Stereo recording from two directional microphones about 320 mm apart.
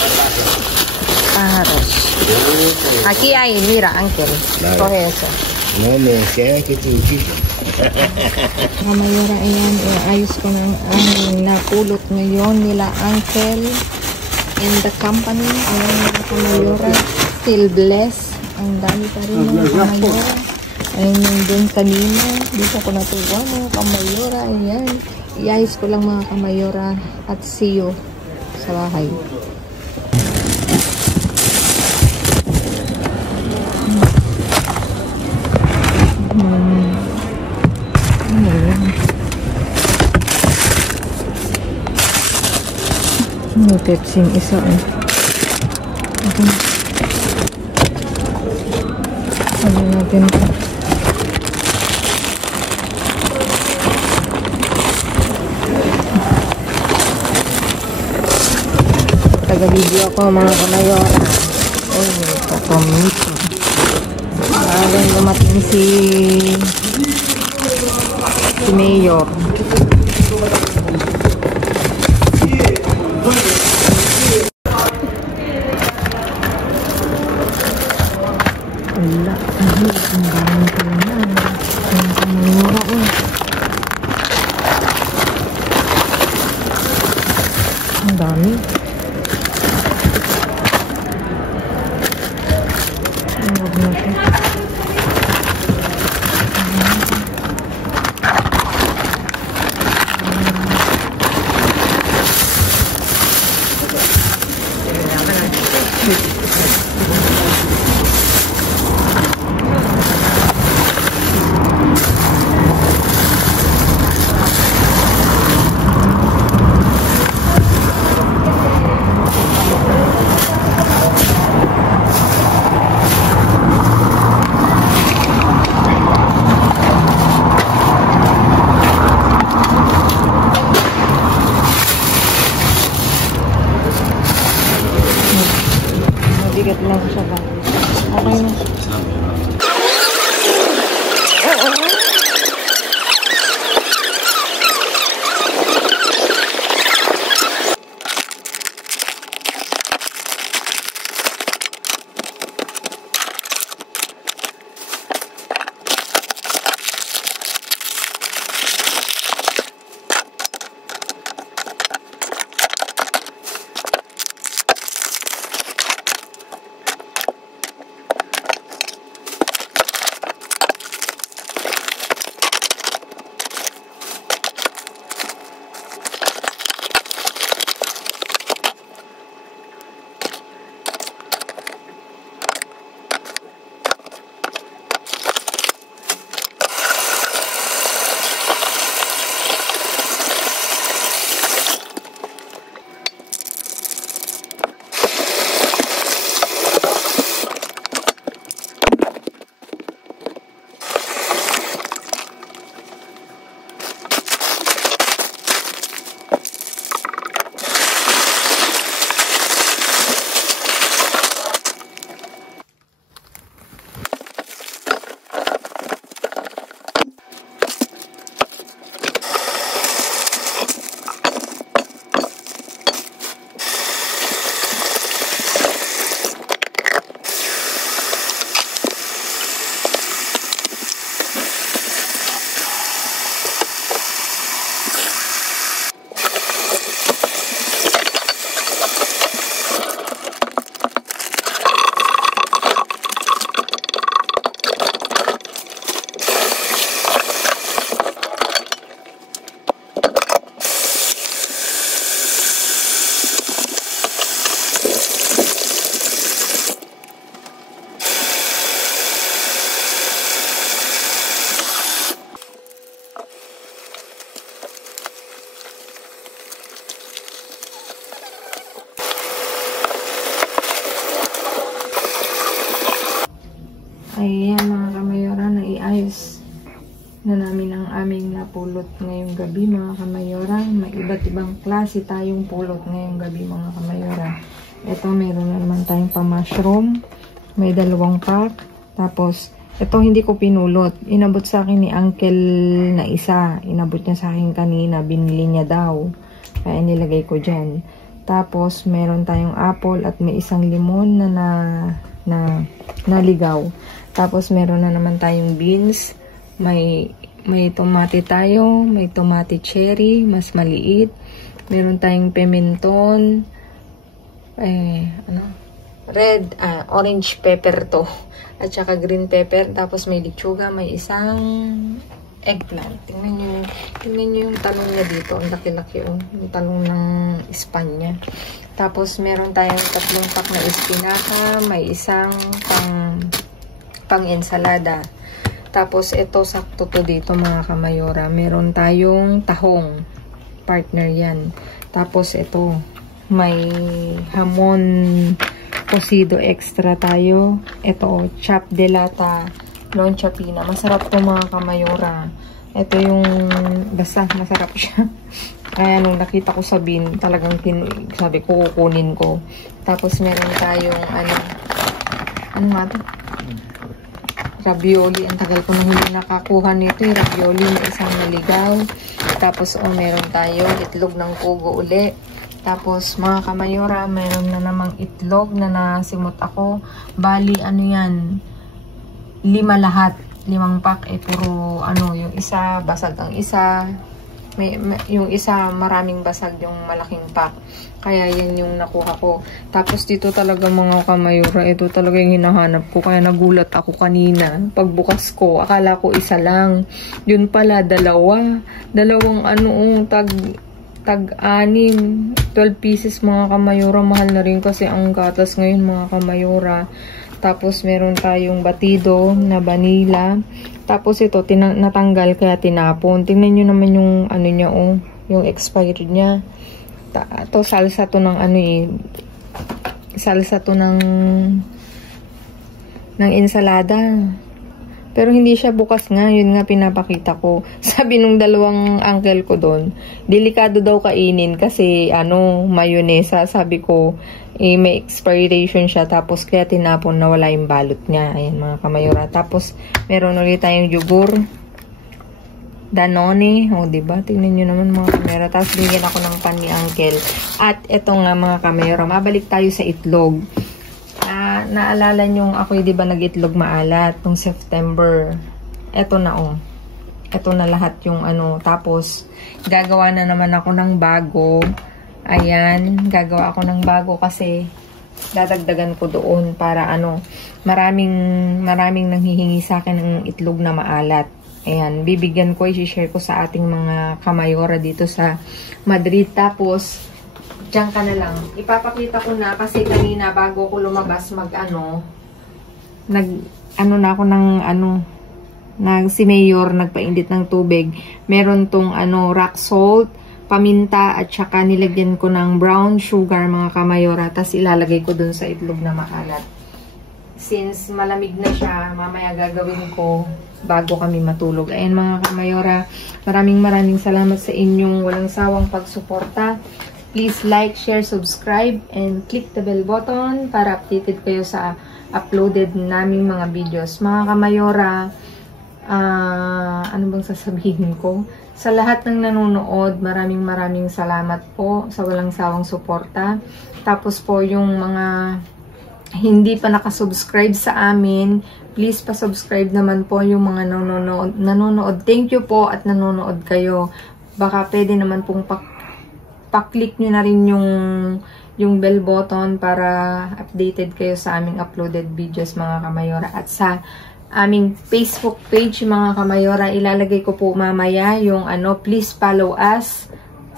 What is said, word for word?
Pájaros. Aquí hay, mira, Ángel. Vale. Coge eso. No, me kaya kita ujisan. Kamayara, ayan, ayos ko ng ang napulot ngayon nila Uncle and the company. Ayan, mga kamayora, still blessed. Ang dami pa rin mga kamayora. Ayan yung dun kanina, dito ko natuwa mga kamayora. Ayan, iayos ko lang mga kamayora at see you sa bahay. May Pepsi yung isa eh. Okay. Sabi natin ito. Taga-video ako mga kamayora. Oh, kakamito. Parang dumating si si Mayor. Wala, ay, ang daming kainan. Ang kamura eh. Ang dami. Ang wag na ito. Bigat lang siya ba? Okay na. Ayan mga kamayora, naiayos na namin ang aming napulot ngayong gabi mga kamayoran. May iba't ibang klase tayong pulot ngayong gabi mga kamayoran. Ito meron na naman tayong pa-mushroom. May dalawang pack. Tapos ito hindi ko pinulot. Inabot sa akin ni Uncle na isa. Inabot niya sa akin kanina. Binili niya daw. Kaya nilagay ko dyan. Tapos meron tayong apple at may isang limon na na, na naligaw. Tapos meron na naman tayong beans. May, may tomate tayo, may tomate cherry, mas maliit. Meron tayong pimenton, eh, ano, red, ah, orange pepper to. At saka green pepper. Tapos may lechuga, may isang eggplant. Tingnan nyo, tingnan nyo yung talong niya dito. Ang laki-laki oh, yung talong ng Espanya. Tapos meron tayong tatlong pack na espinaka, may isang pang, pang ensalada. Tapos, ito, sakto to dito mga kamayora. Meron tayong tahong. Partner yan. Tapos, ito, may hamon cocido extra tayo. Ito, chop de lata, loncha pina. Masarap to mga kamayora. Ito yung, basta, masarap siya. Kaya, nung nakita ko sa bin, talagang, sabi ko, kukunin ko. Tapos, meron tayong, ano, ano nga to? Ravioli. Ang tagal ko na hindi nakakuha nito. Yung ravioli na isang naligaw. Tapos, oh, meron tayo itlog ng kugo uli. Tapos, mga kamayora, meron na namang itlog na nasimot ako. Bali, ano yan? Lima lahat. Limang pack. Eh, puro, ano, yung isa, basag ang isa. May, may, yung isa, maraming basag yung malaking pack. Kaya yan yung nakuha ko. Tapos dito talaga mga kamayura, ito talaga yung hinahanap ko. Kaya nagulat ako kanina. Pagbukas ko, akala ko isa lang. Yun pala, dalawa. Dalawang ano, tag, tag-anim. twelve pieces mga kamayura. Mahal na rin kasi ang gatas ngayon mga kamayura. Tapos meron tayong batido na vanilla. Tapos ito, natanggal kaya tinapon. Tingnan nyo naman yung ano niya, oh, yung expired niya. Ito, salsa to ng ano eh. Salsa to ng ng ensalada. Pero hindi siya bukas nga. Yun nga pinapakita ko. Sabi nung dalawang uncle ko doon, delikado daw kainin kasi ano, mayonesa. Sabi ko, eh, may expiration siya. Tapos kaya tinapon na wala yung balot niya. Ayan mga kamayura. Tapos meron ulit tayong yogurt. Danone. O, diba? Tingnan nyo naman mga kamera. Tapos bigyan ako ng pan ni Uncle. At eto nga mga kamera. Mabalik tayo sa itlog. Na, naalala nyo ako, diba nag-itlog maalat nung September. Eto na o. Oh. Eto na lahat yung ano. Tapos, gagawa na naman ako ng bago. Ayan. Gagawa ako ng bago kasi dadagdagan ko doon para ano. Maraming, maraming nanghihingi sa akin ng itlog na maalat. Ayan, bibigyan ko, i-share ko sa ating mga kamayora dito sa Madrid. Tapos, dyan ka na lang. Ipapakita ko na kasi kanina bago ko lumabas mag-ano, nag, ano na ako ng, ano, nag, si Mayor, nagpaindit ng tubig. Meron tong, ano, rock salt, paminta, at saka nilagyan ko ng brown sugar, mga kamayora. Tapos ilalagay ko dun sa itlog na maalat. Since malamig na siya, mamaya gagawin ko bago kami matulog. Ayan mga kamayora, maraming maraming salamat sa inyong walang sawang pagsuporta. Please like, share, subscribe, and click the bell button para updated kayo sa uploaded naming mga videos. Mga kamayora, uh, ano bang sasabihin ko? Sa lahat ng nanonood, maraming maraming salamat po sa walang sawang suporta. Tapos po yung mga hindi pa nakasubscribe sa amin, please pa-subscribe naman po yung mga nanonood. nanonood. Thank you po at nanonood kayo. Baka pwede naman pong pak pa-click nyo na rin yung, yung bell button para updated kayo sa aming uploaded videos mga kamayora. At sa aming Facebook page mga kamayora, ilalagay ko po mamaya yung ano, please follow us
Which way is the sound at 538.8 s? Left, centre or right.
Centre.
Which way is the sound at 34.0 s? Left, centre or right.
Centre.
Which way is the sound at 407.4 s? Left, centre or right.
Left.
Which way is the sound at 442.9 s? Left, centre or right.
Left.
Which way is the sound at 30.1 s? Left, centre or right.
Centre.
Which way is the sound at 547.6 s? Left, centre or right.
Centre.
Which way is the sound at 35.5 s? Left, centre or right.
Centre.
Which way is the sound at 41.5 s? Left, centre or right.
Centre.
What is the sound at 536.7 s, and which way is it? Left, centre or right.
Speech, centre.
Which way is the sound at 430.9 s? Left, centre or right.
Left.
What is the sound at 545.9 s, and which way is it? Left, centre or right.
Speech, centre.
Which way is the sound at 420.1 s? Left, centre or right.
Left.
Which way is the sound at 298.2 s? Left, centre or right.
Left.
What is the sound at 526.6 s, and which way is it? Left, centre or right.
Speech, centre.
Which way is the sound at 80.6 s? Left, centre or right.
Centre.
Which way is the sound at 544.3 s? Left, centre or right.
Centre.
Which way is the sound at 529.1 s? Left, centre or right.
Centre.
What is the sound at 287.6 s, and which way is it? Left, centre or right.
A woman's voice, left.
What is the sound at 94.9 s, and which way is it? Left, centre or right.
Bird, centre.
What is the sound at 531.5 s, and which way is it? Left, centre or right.
Speech, centre.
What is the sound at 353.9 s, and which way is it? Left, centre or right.
Speech, left.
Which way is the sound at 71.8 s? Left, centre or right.
Centre.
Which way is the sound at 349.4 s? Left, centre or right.
Centre.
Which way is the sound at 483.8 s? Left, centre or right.
Left.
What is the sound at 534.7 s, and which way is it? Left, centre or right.
Speech, centre.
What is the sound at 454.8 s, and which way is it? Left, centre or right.
A woman's voice, left.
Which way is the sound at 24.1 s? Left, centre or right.
Centre.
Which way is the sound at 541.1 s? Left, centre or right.
Centre.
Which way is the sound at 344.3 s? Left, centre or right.
Left.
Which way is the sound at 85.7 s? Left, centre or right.
Centre.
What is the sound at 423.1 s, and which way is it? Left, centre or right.
Speech, left.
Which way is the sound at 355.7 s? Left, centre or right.
Centre.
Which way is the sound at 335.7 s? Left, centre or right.
Left.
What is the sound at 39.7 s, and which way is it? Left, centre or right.
Breaking, centre.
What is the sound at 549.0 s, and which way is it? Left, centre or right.
Speech, centre.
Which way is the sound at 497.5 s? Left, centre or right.
Left.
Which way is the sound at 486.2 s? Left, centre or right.
Left.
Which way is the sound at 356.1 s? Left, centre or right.
Left.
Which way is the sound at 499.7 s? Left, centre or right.
Centre.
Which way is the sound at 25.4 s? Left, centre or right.
Centre.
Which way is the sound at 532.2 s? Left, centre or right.
Centre.